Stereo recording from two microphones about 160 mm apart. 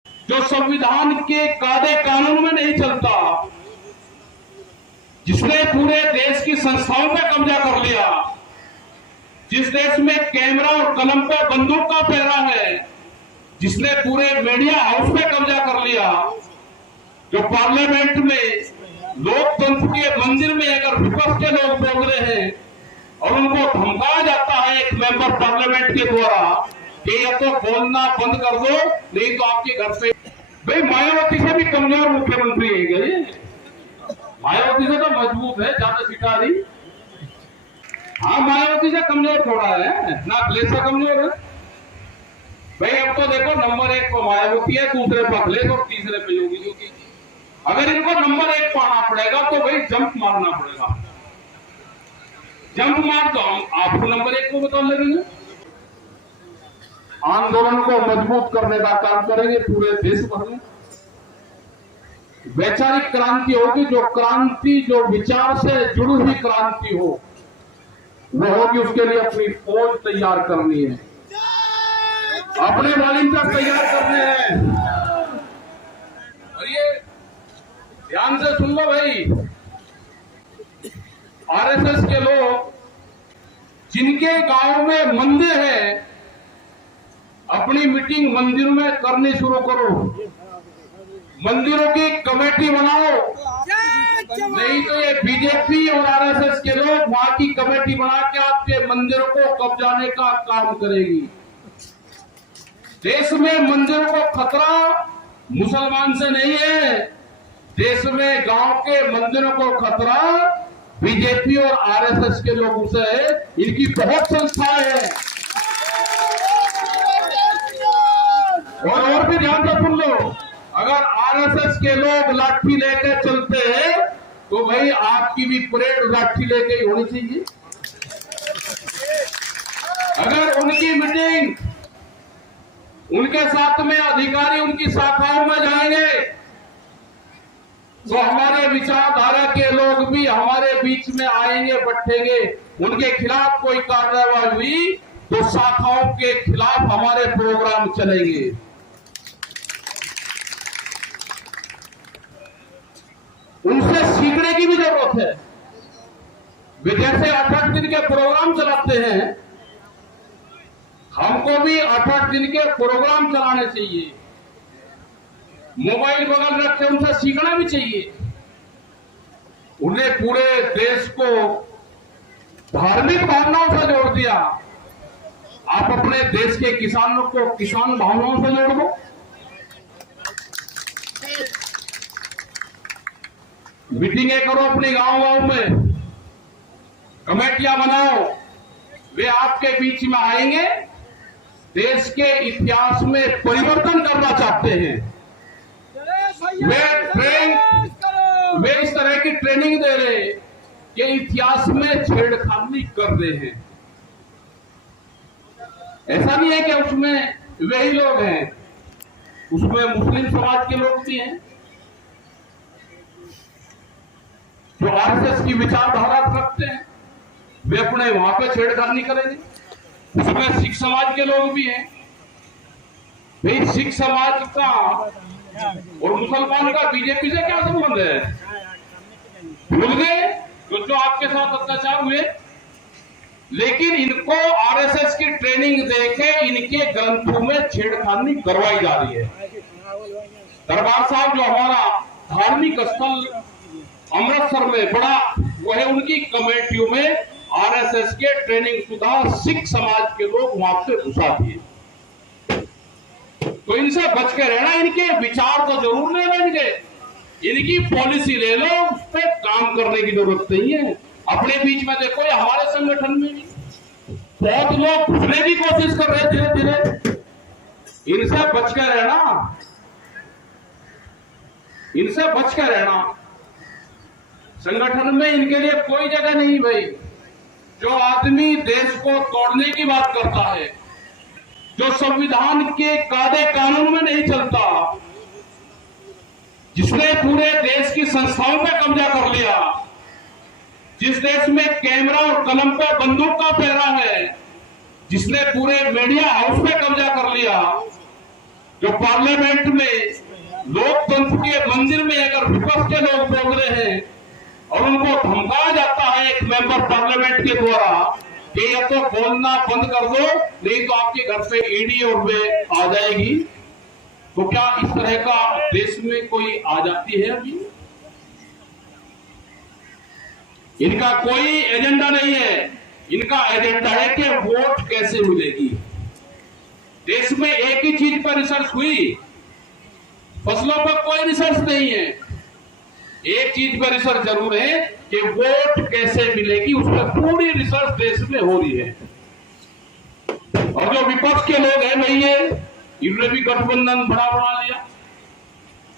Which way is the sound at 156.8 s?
90° left.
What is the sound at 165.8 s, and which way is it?
A man's voice, 90° left.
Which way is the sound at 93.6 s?
90° right.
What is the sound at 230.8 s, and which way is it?
A man's voice, 90° left.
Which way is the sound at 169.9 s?
90° left.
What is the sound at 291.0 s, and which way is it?
A man's voice, 90° left.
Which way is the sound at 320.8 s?
90° left.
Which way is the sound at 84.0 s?
90° left.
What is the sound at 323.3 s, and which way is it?
Speech, 90° left.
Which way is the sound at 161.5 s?
90° left.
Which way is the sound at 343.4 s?
90° left.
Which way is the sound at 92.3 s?
90° left.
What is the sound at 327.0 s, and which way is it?
Speech, 90° left.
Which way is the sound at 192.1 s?
90° left.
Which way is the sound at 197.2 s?
60° left (ahead or behind).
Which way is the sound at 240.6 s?
90° left.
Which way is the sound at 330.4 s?
90° left.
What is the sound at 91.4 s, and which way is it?
A man's voice, 90° left.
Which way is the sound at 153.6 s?
90° left.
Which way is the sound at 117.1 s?
40° right (ahead or behind).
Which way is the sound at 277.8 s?
90° left.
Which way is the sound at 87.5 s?
90° left.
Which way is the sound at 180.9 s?
90° left.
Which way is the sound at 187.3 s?
90° left.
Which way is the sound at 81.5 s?
90° left.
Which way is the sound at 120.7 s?
90° left.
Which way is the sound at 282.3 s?
85° left.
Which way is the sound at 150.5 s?
55° left (ahead or behind).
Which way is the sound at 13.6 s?
90° left.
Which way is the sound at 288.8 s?
90° left.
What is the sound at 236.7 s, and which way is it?
A man's voice, 90° left.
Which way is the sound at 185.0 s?
90° left.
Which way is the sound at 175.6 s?
90° left.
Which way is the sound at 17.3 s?
85° left.